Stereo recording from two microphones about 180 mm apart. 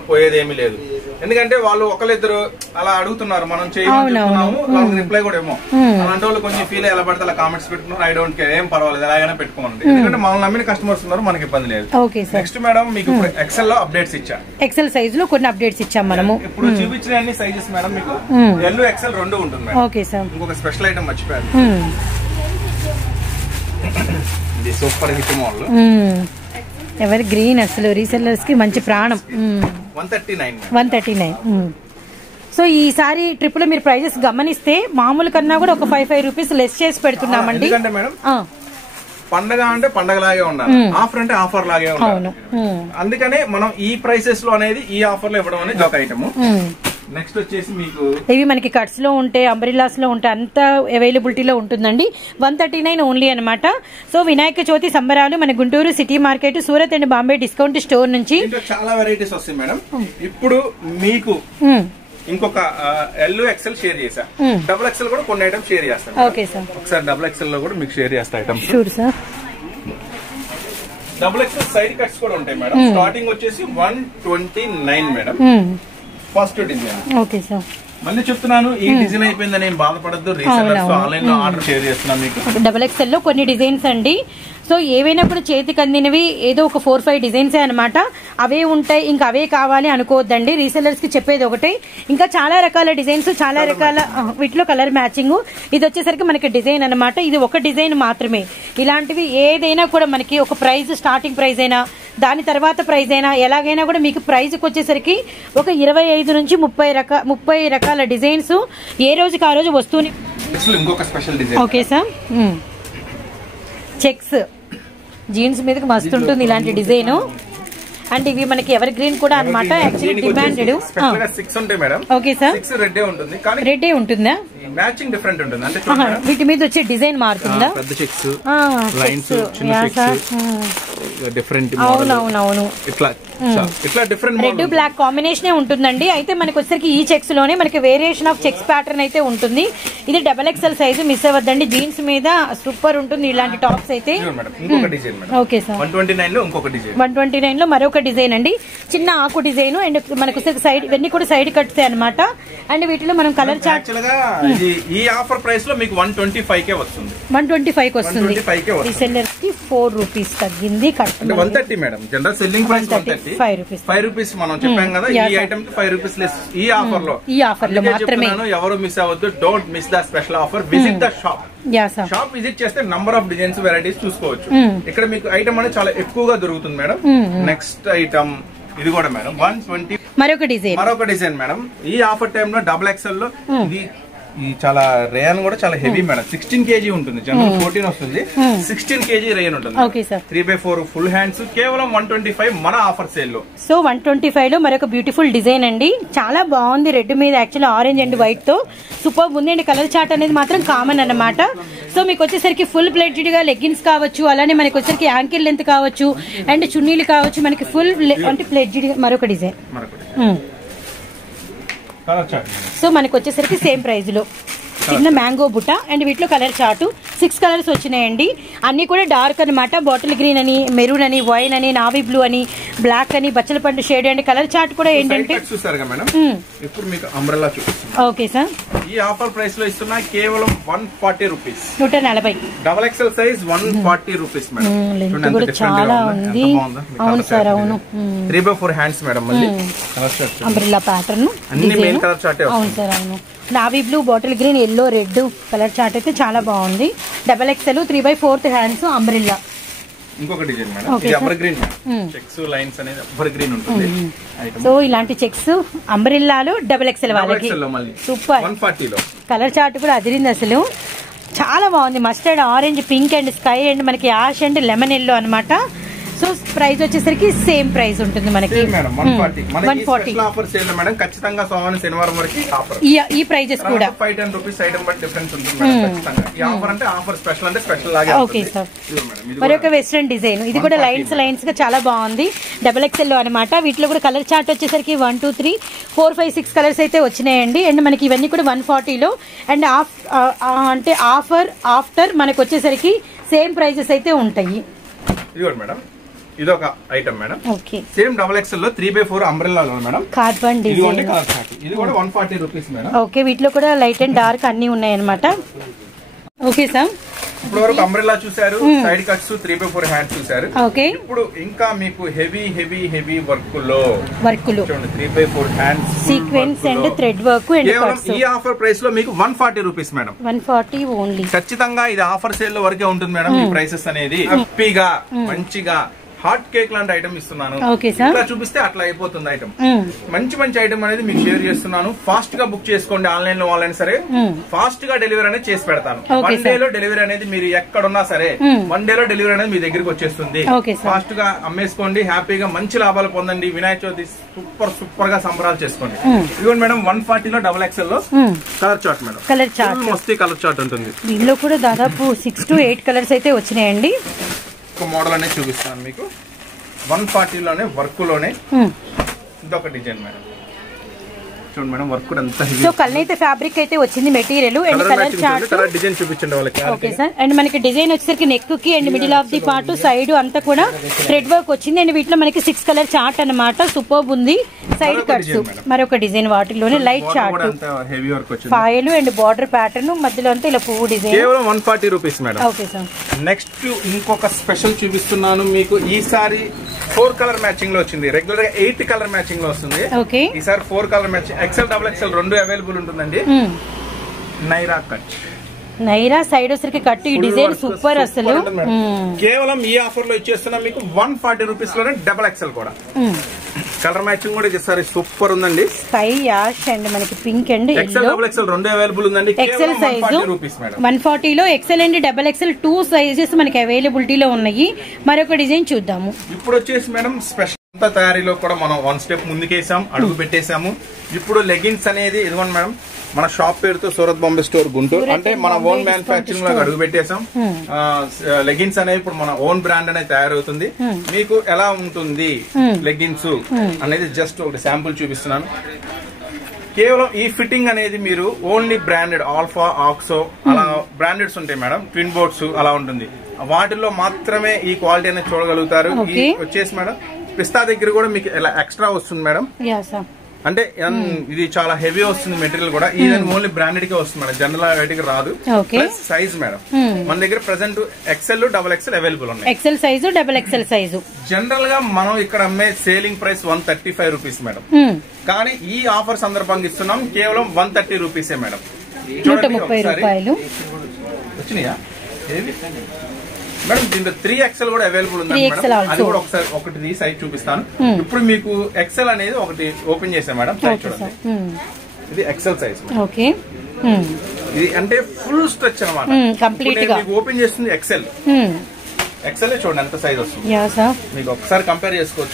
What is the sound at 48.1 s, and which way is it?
Speech, 10° right (ahead or behind).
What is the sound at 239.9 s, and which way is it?
Speech, 35° right (ahead or behind).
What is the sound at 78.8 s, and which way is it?
A woman's voice, 10° right (ahead or behind).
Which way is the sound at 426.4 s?
15° right (ahead or behind).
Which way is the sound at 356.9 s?
15° right (ahead or behind).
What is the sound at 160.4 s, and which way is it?
A woman's voice, 10° right (ahead or behind).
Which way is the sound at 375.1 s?
5° right (ahead or behind).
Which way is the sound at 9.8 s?
5° right (ahead or behind).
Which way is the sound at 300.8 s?
40° right (ahead or behind).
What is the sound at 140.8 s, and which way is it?
A woman's voice, 5° right (ahead or behind).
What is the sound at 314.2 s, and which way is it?
A woman's voice, 5° right (ahead or behind).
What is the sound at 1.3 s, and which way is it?
Speech, centre (ahead or behind).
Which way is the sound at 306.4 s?
Centre (ahead or behind).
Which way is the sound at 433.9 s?
20° right (ahead or behind).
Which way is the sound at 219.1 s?
15° right (ahead or behind).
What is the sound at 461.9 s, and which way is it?
Speech, 15° right (ahead or behind).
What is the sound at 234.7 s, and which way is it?
Speech, 5° right (ahead or behind).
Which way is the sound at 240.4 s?
15° right (ahead or behind).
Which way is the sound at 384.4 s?
25° right (ahead or behind).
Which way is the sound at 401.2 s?
10° right (ahead or behind).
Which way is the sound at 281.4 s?
5° right (ahead or behind).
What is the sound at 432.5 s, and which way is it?
A man's voice, 5° right (ahead or behind).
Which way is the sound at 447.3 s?
10° right (ahead or behind).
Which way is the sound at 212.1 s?
30° right (ahead or behind).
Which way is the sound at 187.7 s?
5° right (ahead or behind).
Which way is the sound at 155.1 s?
Centre (ahead or behind).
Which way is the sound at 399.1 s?
45° right (ahead or behind).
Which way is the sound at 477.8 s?
5° right (ahead or behind).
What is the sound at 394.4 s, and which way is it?
Speech, 10° right (ahead or behind).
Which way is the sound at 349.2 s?
5° right (ahead or behind).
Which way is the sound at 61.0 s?
15° right (ahead or behind).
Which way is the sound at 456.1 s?
15° right (ahead or behind).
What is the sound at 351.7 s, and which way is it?
Speech, 5° right (ahead or behind).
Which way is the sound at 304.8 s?
Centre (ahead or behind).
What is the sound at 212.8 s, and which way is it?
Speech, 5° right (ahead or behind).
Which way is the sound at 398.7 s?
Centre (ahead or behind).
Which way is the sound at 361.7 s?
10° right (ahead or behind).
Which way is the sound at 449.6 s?
Centre (ahead or behind).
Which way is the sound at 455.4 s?
5° right (ahead or behind).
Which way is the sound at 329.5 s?
5° right (ahead or behind).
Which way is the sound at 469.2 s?
5° right (ahead or behind).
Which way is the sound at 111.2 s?
Centre (ahead or behind).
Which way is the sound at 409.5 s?
5° right (ahead or behind).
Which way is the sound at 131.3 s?
20° right (ahead or behind).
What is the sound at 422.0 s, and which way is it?
A man's voice, 15° right (ahead or behind).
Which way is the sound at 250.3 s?
10° right (ahead or behind).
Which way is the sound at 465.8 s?
15° right (ahead or behind).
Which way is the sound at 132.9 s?
15° right (ahead or behind).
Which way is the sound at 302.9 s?
10° right (ahead or behind).